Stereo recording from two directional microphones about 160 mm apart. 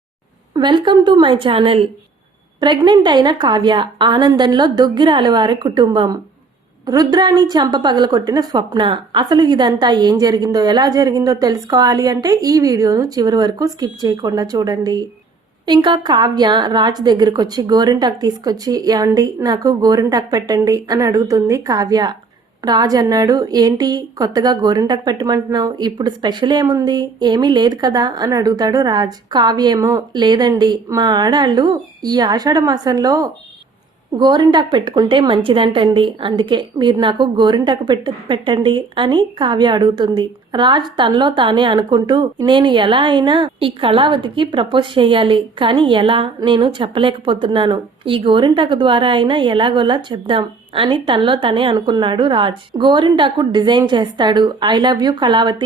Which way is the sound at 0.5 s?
30° right (ahead or behind).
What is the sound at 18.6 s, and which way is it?
A woman's voice, 25° right (ahead or behind).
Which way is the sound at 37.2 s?
25° right (ahead or behind).